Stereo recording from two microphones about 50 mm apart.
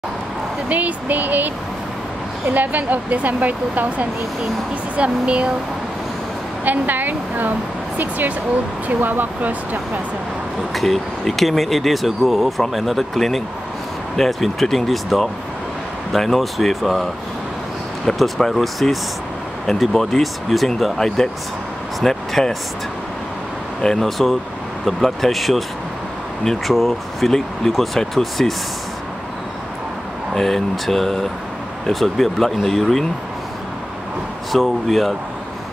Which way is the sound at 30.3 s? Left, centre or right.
Centre.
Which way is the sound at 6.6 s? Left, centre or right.
Right.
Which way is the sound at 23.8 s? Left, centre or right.
Centre.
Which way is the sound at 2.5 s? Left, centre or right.
Right.